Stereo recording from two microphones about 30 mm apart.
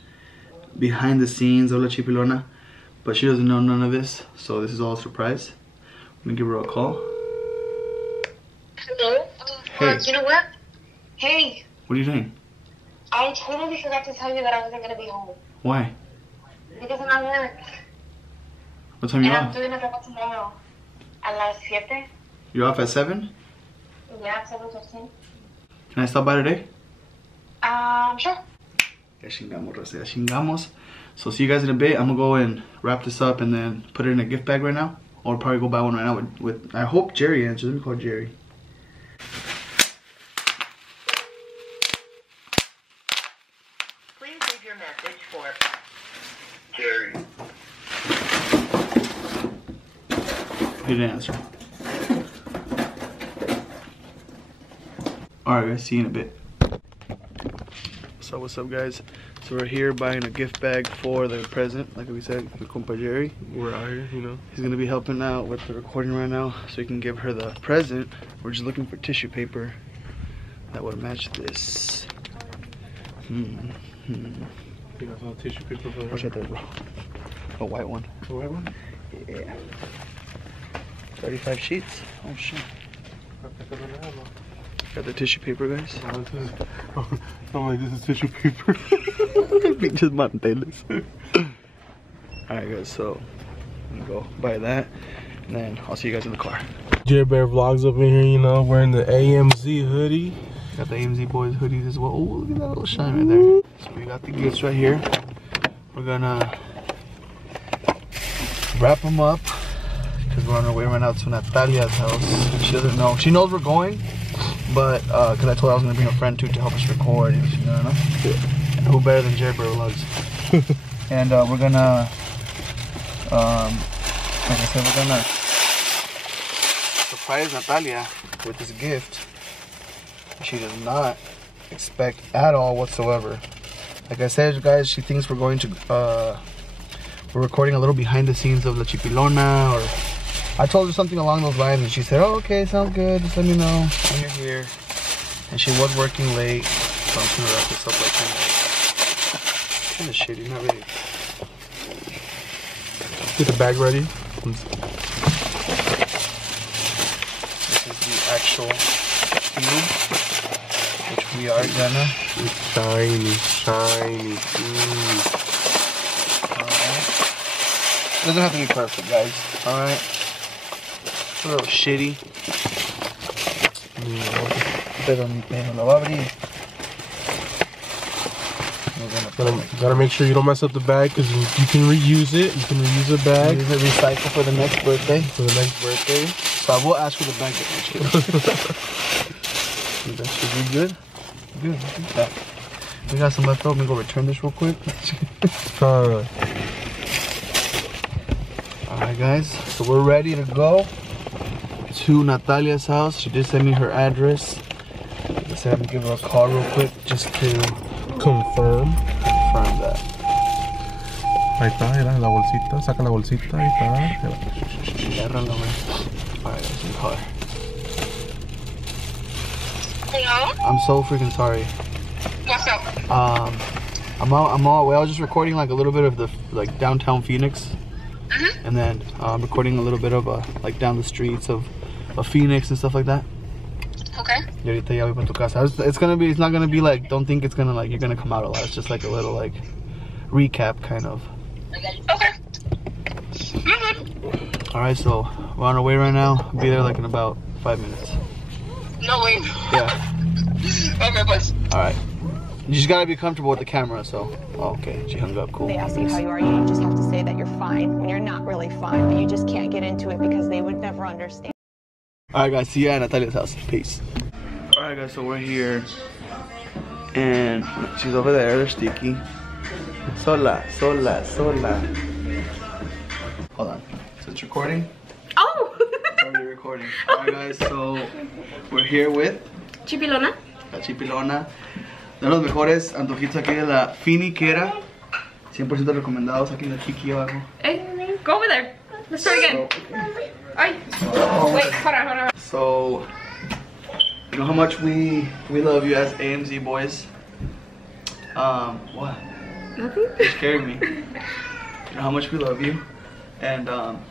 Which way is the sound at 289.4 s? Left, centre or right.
Centre.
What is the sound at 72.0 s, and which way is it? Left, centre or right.
Typing, centre.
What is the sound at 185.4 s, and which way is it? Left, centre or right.
Speech, right.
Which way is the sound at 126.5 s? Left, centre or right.
Right.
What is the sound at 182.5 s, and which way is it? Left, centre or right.
Speech, right.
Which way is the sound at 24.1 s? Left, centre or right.
Centre.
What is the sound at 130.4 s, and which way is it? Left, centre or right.
Speech, right.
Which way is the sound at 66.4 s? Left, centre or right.
Centre.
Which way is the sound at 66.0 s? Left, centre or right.
Right.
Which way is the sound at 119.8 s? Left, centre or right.
Right.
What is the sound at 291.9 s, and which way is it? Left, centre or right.
Speech, right.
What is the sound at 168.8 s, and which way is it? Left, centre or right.
Speech, centre.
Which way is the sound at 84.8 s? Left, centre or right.
Centre.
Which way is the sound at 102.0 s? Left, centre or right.
Centre.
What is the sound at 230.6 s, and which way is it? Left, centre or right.
Speech, right.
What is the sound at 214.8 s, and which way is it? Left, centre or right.
Speech, centre.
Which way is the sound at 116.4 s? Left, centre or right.
Centre.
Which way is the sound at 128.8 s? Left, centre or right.
Right.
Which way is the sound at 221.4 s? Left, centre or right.
Centre.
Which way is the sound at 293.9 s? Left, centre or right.
Centre.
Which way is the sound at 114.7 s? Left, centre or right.
Right.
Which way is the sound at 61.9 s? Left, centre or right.
Right.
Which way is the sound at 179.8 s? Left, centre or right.
Centre.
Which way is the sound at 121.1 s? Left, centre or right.
Right.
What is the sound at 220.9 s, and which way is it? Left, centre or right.
Speech, centre.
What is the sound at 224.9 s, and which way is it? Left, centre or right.
Speech, right.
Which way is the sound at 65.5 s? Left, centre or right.
Centre.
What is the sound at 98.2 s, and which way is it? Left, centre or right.
Speech, left.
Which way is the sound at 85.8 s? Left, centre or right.
Centre.